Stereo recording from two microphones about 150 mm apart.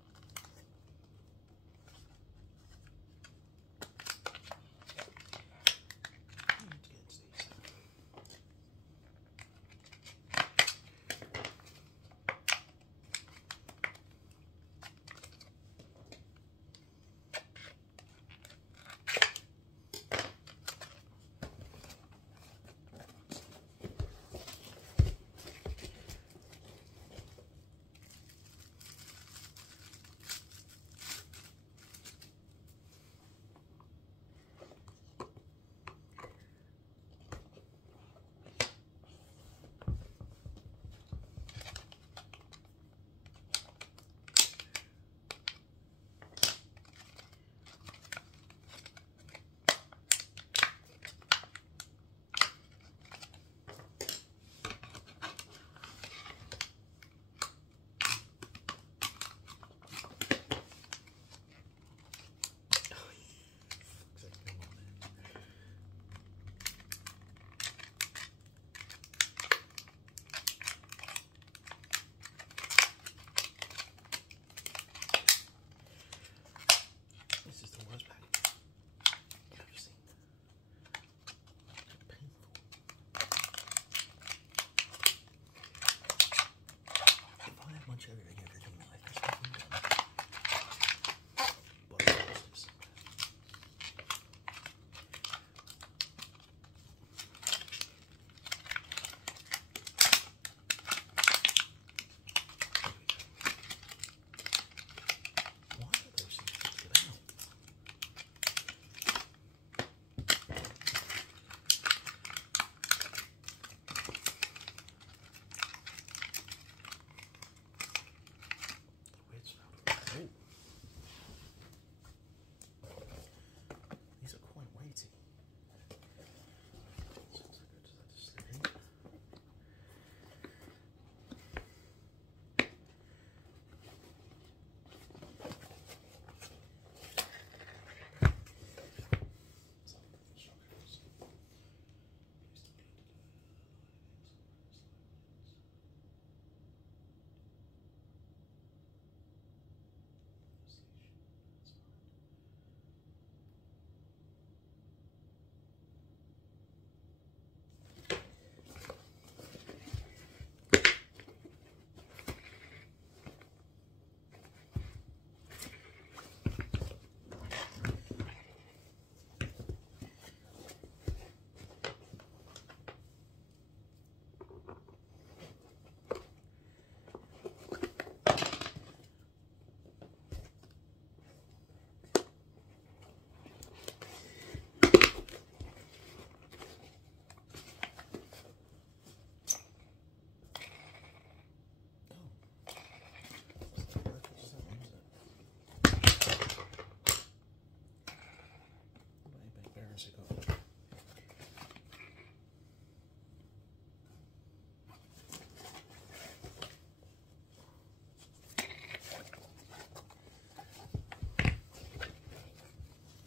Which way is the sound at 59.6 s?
Centre (ahead or behind).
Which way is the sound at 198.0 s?
20° right (ahead or behind).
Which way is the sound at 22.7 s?
Centre (ahead or behind).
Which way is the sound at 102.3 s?
10° right (ahead or behind).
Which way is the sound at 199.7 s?
Centre (ahead or behind).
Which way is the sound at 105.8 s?
10° right (ahead or behind).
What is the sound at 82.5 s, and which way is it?
Scissors, 15° left (ahead or behind).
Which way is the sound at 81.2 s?
Centre (ahead or behind).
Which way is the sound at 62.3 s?
Centre (ahead or behind).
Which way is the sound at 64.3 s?
5° left (ahead or behind).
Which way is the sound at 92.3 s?
Centre (ahead or behind).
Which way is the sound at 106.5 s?
Centre (ahead or behind).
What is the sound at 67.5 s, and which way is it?
Scissors, 5° left (ahead or behind).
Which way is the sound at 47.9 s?
5° left (ahead or behind).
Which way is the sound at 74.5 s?
5° right (ahead or behind).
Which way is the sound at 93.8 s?
Centre (ahead or behind).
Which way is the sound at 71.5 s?
Centre (ahead or behind).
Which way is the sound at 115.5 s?
10° right (ahead or behind).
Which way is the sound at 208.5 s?
10° left (ahead or behind).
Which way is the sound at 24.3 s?
5° right (ahead or behind).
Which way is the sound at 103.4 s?
5° left (ahead or behind).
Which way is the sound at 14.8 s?
Centre (ahead or behind).